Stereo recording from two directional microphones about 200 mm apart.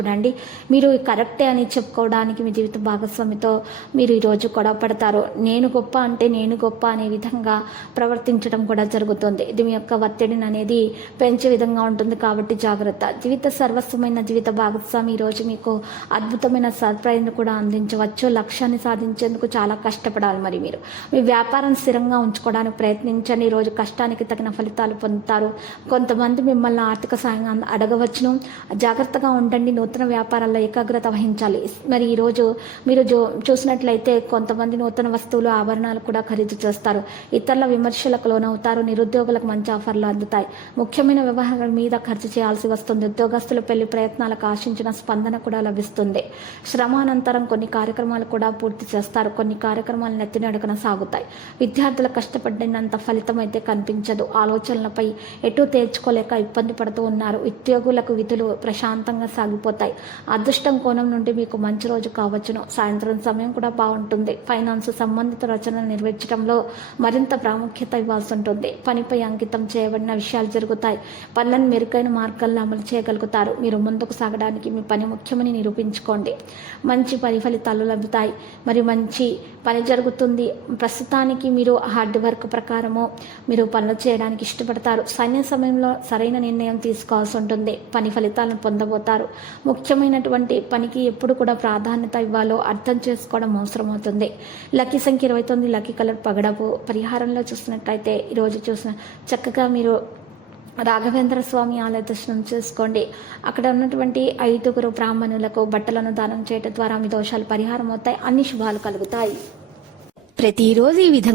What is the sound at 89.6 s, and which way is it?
A woman's voice, 45° right (ahead or behind).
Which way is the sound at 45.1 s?
45° right (ahead or behind).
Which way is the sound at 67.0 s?
45° right (ahead or behind).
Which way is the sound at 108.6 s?
10° right (ahead or behind).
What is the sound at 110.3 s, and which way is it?
A woman's voice, 65° right (ahead or behind).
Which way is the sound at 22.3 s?
40° right (ahead or behind).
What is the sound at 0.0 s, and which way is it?
A woman's voice, 40° right (ahead or behind).